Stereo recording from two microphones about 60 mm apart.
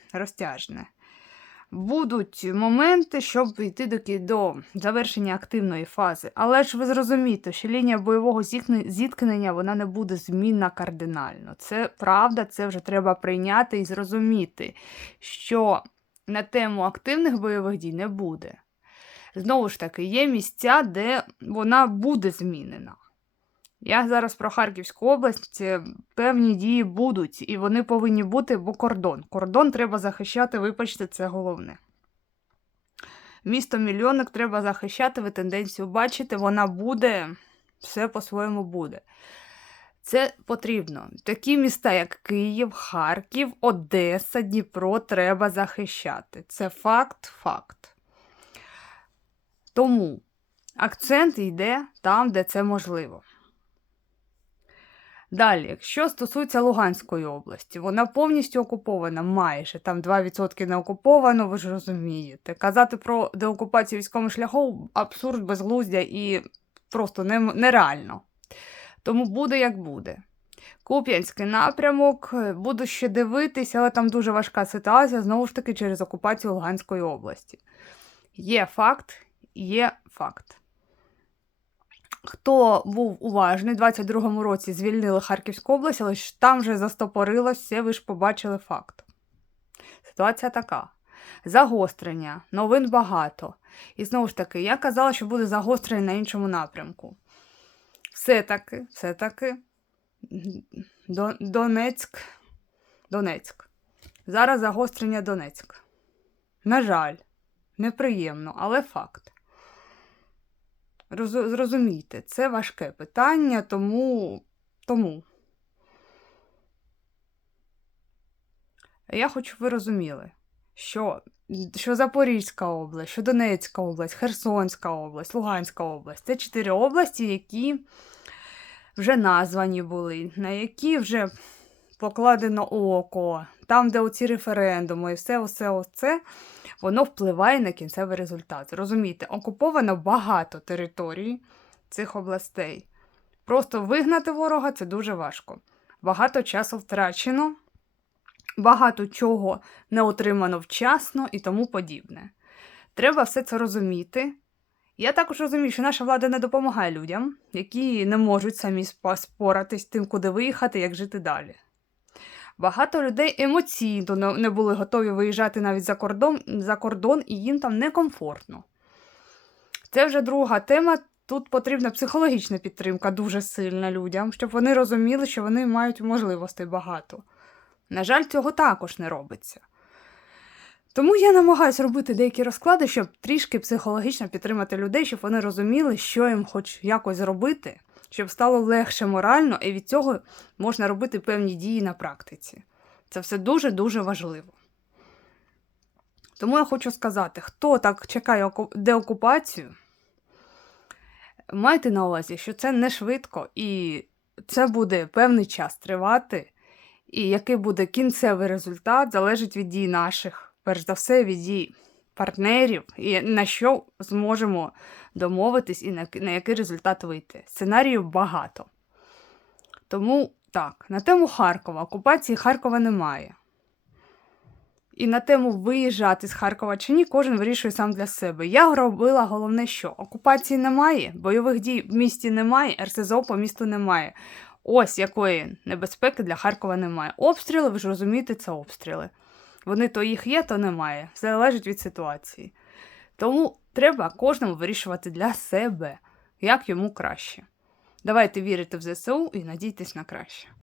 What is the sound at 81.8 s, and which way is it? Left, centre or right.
Speech, left.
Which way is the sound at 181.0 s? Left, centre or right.
Left.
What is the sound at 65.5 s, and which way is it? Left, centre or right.
Speech, centre.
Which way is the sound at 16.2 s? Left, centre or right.
Left.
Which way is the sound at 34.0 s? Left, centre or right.
Left.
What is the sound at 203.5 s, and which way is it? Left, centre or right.
Speech, left.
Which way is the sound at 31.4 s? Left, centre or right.
Left.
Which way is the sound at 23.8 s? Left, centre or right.
Left.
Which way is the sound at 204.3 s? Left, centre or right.
Left.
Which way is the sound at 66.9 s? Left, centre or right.
Centre.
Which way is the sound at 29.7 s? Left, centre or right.
Left.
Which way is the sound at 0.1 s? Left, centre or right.
Left.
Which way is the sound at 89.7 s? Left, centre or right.
Left.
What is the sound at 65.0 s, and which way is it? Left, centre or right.
A woman's voice, centre.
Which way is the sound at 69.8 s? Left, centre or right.
Centre.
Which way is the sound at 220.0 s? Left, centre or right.
Left.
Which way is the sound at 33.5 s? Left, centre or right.
Left.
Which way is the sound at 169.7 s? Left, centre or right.
Left.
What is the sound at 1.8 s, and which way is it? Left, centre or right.
Speech, left.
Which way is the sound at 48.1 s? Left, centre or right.
Centre.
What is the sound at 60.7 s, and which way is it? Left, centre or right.
Speech, left.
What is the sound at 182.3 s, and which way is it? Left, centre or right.
Speech, left.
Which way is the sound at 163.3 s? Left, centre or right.
Centre.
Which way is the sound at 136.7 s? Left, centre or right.
Left.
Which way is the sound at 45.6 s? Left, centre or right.
Left.